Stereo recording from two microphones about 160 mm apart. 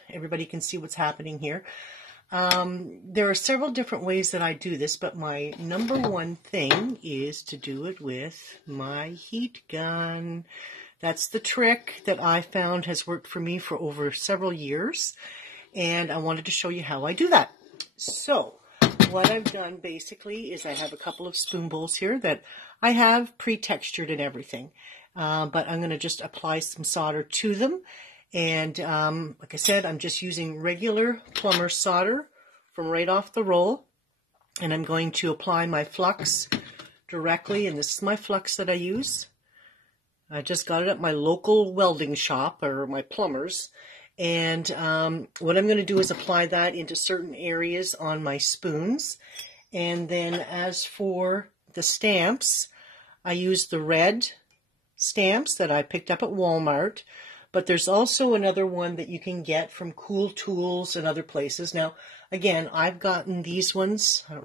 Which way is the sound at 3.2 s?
60° right (ahead or behind).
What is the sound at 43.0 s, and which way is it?
Speech, 50° right (ahead or behind).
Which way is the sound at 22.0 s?
55° right (ahead or behind).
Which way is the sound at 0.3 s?
55° right (ahead or behind).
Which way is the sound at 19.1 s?
60° right (ahead or behind).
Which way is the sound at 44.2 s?
60° right (ahead or behind).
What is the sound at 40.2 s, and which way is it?
Speech, 55° right (ahead or behind).